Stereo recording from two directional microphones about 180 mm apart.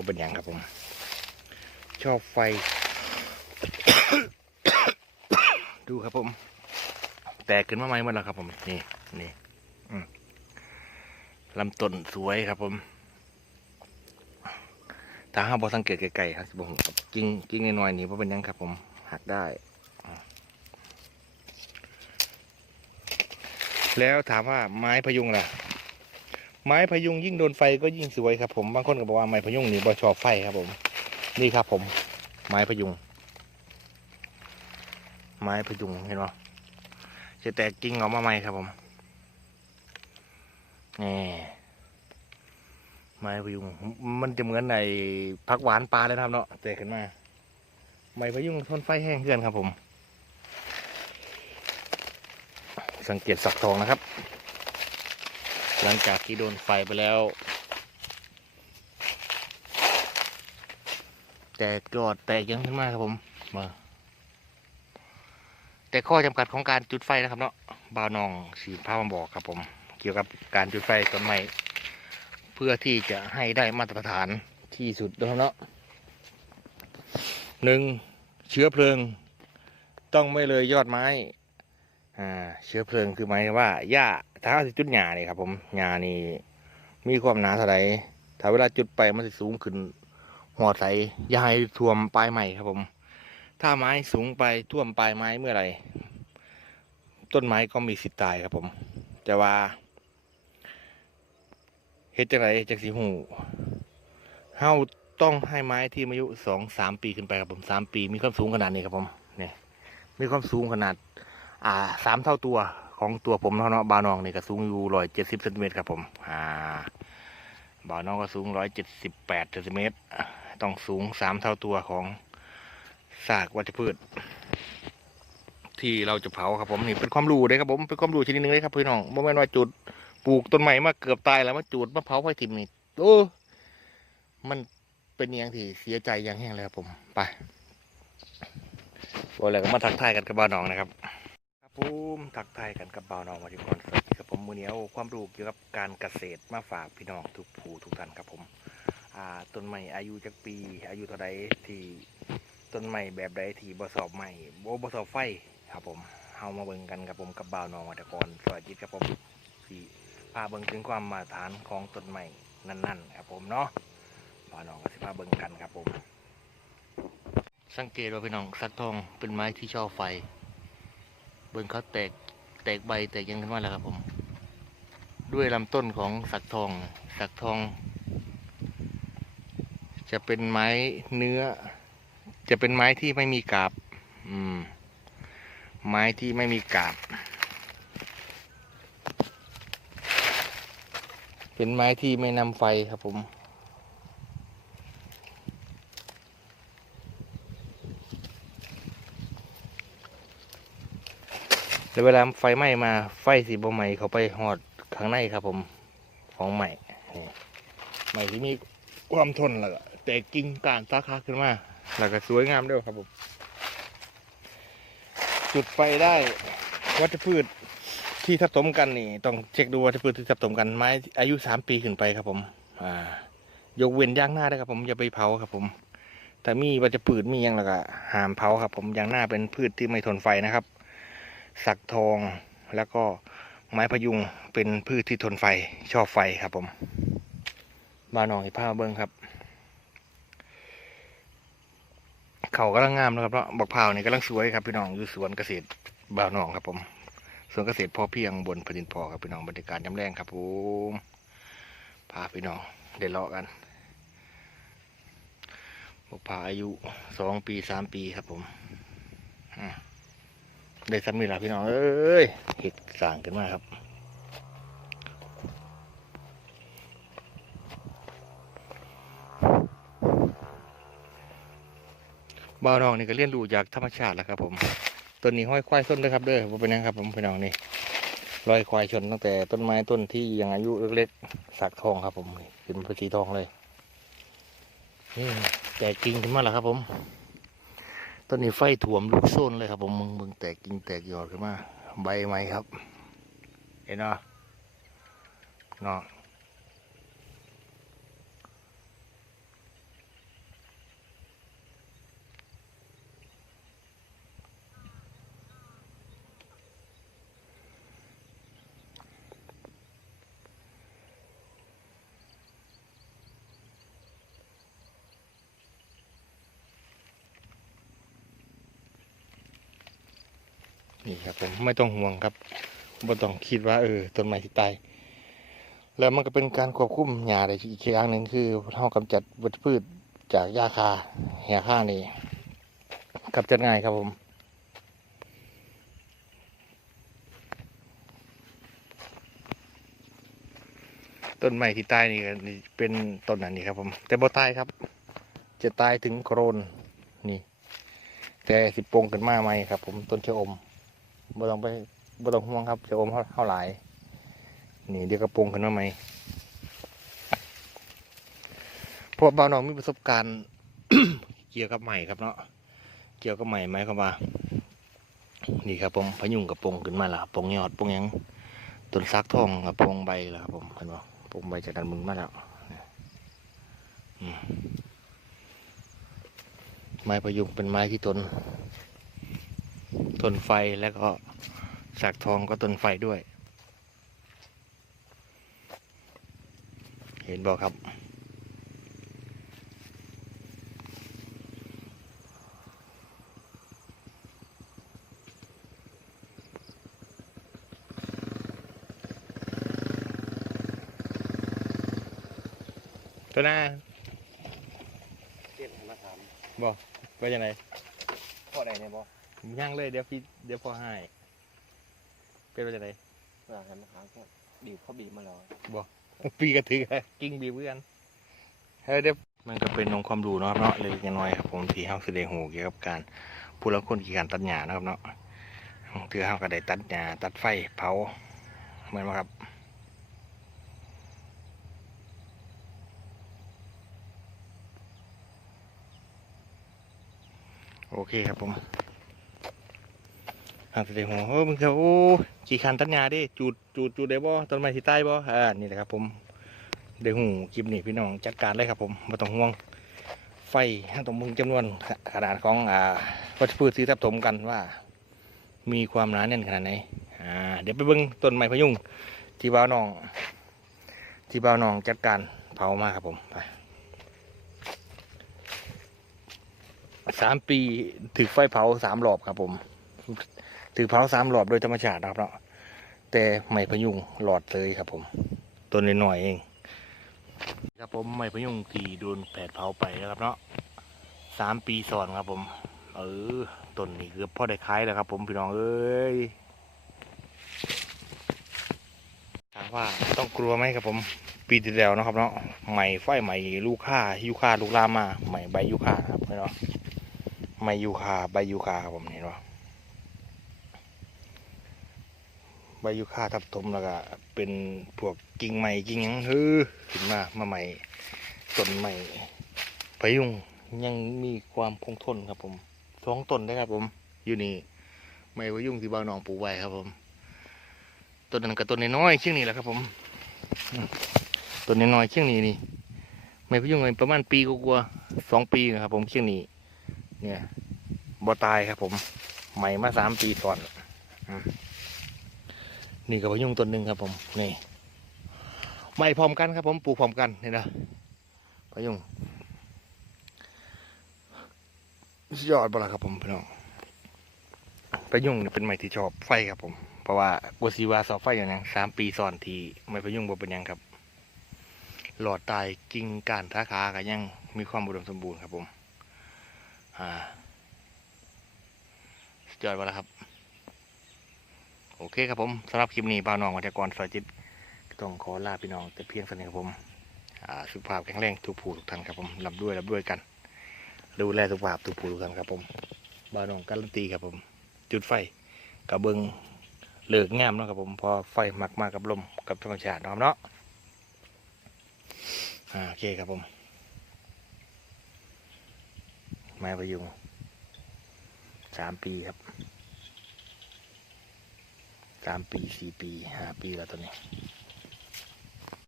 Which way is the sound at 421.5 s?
Centre (ahead or behind).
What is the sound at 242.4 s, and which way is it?
Speech, 15° left (ahead or behind).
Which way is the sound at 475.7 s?
40° right (ahead or behind).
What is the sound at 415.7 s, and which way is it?
Speech, 35° right (ahead or behind).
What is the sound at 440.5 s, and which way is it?
Speech, 35° right (ahead or behind).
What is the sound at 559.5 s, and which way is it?
Speech, centre (ahead or behind).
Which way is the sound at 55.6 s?
15° left (ahead or behind).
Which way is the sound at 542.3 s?
20° right (ahead or behind).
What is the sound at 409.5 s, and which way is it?
Speech, 30° right (ahead or behind).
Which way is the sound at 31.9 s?
20° left (ahead or behind).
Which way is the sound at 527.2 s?
15° right (ahead or behind).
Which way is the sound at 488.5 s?
15° left (ahead or behind).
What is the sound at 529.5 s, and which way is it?
Speech, 20° right (ahead or behind).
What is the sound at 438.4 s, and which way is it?
Speech, 25° right (ahead or behind).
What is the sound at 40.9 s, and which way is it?
Speech, 10° right (ahead or behind).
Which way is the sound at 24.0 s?
55° right (ahead or behind).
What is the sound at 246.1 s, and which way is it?
Speech, 15° right (ahead or behind).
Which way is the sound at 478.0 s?
10° right (ahead or behind).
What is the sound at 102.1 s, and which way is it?
Speech, 35° right (ahead or behind).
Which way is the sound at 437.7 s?
5° right (ahead or behind).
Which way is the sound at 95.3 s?
30° right (ahead or behind).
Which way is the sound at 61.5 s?
20° right (ahead or behind).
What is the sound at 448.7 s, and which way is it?
Speech, 45° right (ahead or behind).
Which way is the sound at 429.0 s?
Centre (ahead or behind).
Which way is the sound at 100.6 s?
30° right (ahead or behind).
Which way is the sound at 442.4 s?
30° right (ahead or behind).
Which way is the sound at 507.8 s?
10° left (ahead or behind).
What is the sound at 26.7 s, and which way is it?
A man's voice, 50° right (ahead or behind).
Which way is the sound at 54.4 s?
10° left (ahead or behind).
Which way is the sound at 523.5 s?
90° right.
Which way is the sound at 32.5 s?
30° right (ahead or behind).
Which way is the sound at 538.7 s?
20° right (ahead or behind).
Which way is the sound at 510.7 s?
25° left (ahead or behind).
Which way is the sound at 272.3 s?
40° right (ahead or behind).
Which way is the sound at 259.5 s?
Centre (ahead or behind).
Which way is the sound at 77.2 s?
30° right (ahead or behind).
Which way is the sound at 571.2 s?
15° right (ahead or behind).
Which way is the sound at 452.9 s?
30° right (ahead or behind).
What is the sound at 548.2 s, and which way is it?
Speech, 20° left (ahead or behind).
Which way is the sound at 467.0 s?
35° right (ahead or behind).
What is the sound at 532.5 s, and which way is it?
A man's voice, 30° right (ahead or behind).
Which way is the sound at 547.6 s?
30° left (ahead or behind).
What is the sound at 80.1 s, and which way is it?
A man's voice, 30° right (ahead or behind).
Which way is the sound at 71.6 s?
Centre (ahead or behind).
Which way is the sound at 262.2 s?
25° right (ahead or behind).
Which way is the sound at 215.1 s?
15° right (ahead or behind).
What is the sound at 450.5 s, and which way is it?
Speech, 35° right (ahead or behind).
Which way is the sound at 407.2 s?
70° right (ahead or behind).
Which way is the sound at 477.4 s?
Centre (ahead or behind).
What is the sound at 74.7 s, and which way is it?
Speech, 30° right (ahead or behind).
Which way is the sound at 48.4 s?
45° right (ahead or behind).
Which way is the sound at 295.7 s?
10° right (ahead or behind).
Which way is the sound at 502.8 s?
15° right (ahead or behind).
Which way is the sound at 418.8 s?
15° right (ahead or behind).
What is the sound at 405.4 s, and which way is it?
Speech, 45° right (ahead or behind).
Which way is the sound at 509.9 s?
5° right (ahead or behind).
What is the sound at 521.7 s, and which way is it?
Speech, 50° right (ahead or behind).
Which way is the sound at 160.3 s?
Centre (ahead or behind).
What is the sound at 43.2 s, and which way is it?
Speech, 15° right (ahead or behind).